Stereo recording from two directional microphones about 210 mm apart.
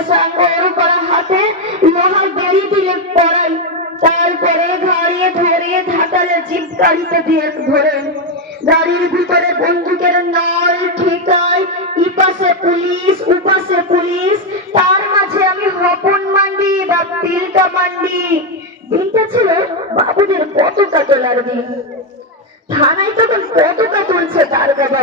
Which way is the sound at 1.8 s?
40° right (ahead or behind).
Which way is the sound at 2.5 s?
30° right (ahead or behind).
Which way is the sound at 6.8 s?
45° right (ahead or behind).